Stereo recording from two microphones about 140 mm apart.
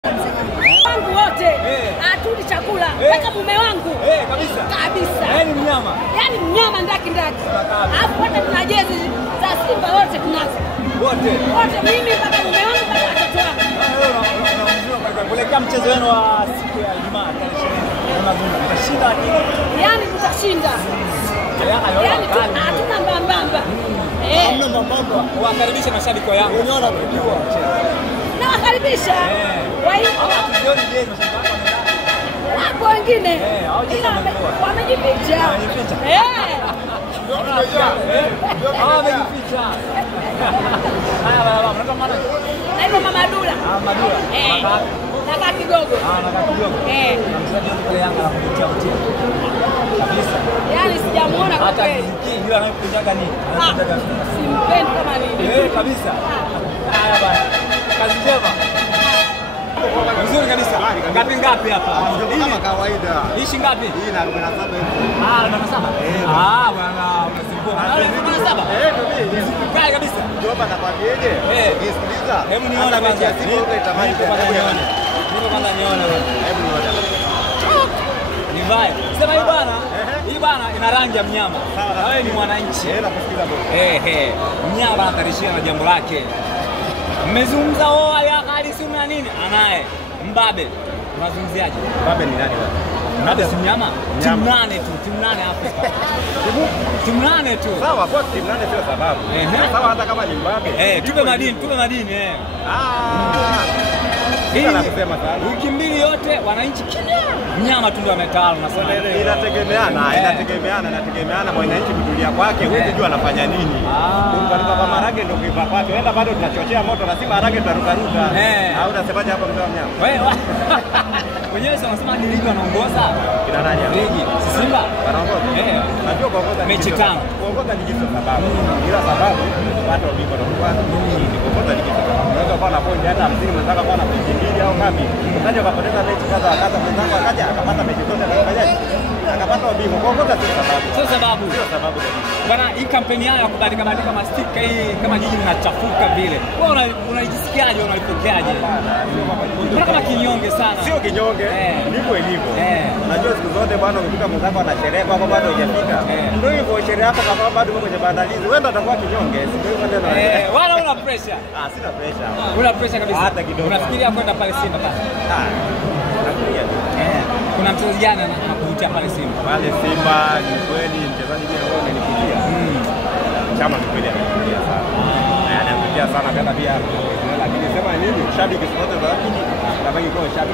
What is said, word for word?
Wangu wote atuli chakula mpaka mume wangu eh kabisa kabisa yani mnyama yani mnyama ndaki ndaki alafu wote tuna jezi za Simba wote tunazo wote wote mimi mpaka mume wangu mpaka watoto wangu kuelekea mchezo wenu wa siku ya Ijumaa tarehe ishirini tunashinda yani tutashinda yani hatuna mbambamba eh hamna mbambamba wakaribisha mashabiki wa Yanga wenyewe wanapigwa na wakaribisha kwa hiyo hawatujioni je mashabiki hapo wengine wamejificha eh ndio wamejificha haya baba mnaitwa maana naitwa Mama Dula ah Madula eh nakaa kidogo ah nakaa kidogo eh mchezaji pale Yanga anakutia utia kabisa yani sijamuona kwa kweli hata yule anayokujaga nini anakujaga simpendi kama nini eh kabisa haya bana kazi njema nzuri kabisa ngapi ngapi hapa kama kawaida hii ngapi hii na arobaini na saba ah arobaini na saba ah bwana unasimbua arobaini na saba eh kabisa kai kabisa ndio hapa nakwambieje eh nisikiliza hebu niona mechi ya Simba ile tamani kwa nione niko kwanza nione hebu nione ni vai sema hii bwana hii bwana ina rangi ya mnyama na wewe ni mwananchi eh nakusikiza bwana eh eh mnyama atarishia na jambo lake mmezungumza wao ya Kharisimu na nini anaye Mbabe unazungumziaje Mbabe ni nani wewe Mbabe si mnyama timu nane tu timu nane Afrika timu nane tu sawa kwa timu nane sio sababu sawa hata kama ni Mbabe eh tupe madini tupe madini eh ah hii anasema sana wiki mbili yote wananchi kimya mnyama tu ndio ametawala nasema inategemeana inategemeana inategemeana mwananchi kutulia kwake wewe unajua anafanya nini kumkalipa kwa marage ndio kipa kwake wenda bado tunachochea moto na si marage tutaruka ruka au unasemaje hapo mzee mnyama wewe wenyewe wanasema ni ligi anaongoza kina nani hapo ligi Simba anaongoza eh najua kuongoza mechi tano kuongoza ligi sio sababu ila sababu watu walipo ndio kwanza ni kuongoza ligi sio sababu unaweza kuwa na point hata hamsini mtaka kuwa na point mbili au ngapi ukaja ukapoteza mechi kadha kadha mwenzako akaja akapata mechi zote akafanyaje akapata ubingwa kuongoza sio sababu sio sababu sio sababu bwana hii kampeni yao ya kubadilika badilika mastika hii kama jiji linachafuka vile wewe unajisikiaje unaipokeaje kuna kama kinyonge sana sio kinyonge ndivyo ilivyo unajua siku zote bwana ukifika mwenzako ana sherehe kwa bado hujafika ndio hivyo sherehe hapo kama bado uko kwenye maandalizi wewe ndo utakuwa kinyonge sio hivyo tena eh wala una pressure ah sina pressure una pressure kabisa hata kidogo unafikiria kwenda pale Simba basi ah nafikiria eh kuna mchezaji gani anakuvutia pale Simba pale Simba ni kweli mchezaji mimi naona nilifikia chama ni kweli anafikiria sana anafikiria sana kana pia lakini sema nini shabiki sote za lakini kama yuko shabiki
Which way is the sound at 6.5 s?
15° left (ahead or behind).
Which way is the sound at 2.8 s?
10° left (ahead or behind).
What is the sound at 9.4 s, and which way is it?
Chatter, 5° left (ahead or behind).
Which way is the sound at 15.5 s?
30° left (ahead or behind).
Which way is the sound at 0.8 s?
10° left (ahead or behind).